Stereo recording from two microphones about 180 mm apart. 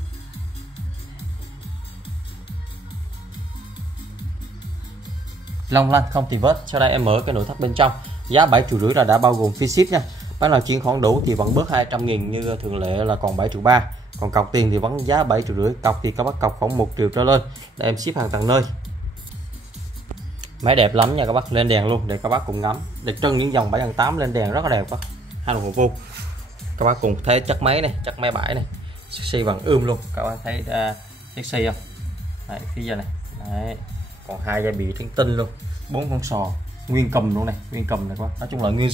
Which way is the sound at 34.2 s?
15° right (ahead or behind).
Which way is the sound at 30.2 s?
10° right (ahead or behind).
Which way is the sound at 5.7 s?
15° right (ahead or behind).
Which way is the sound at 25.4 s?
40° right (ahead or behind).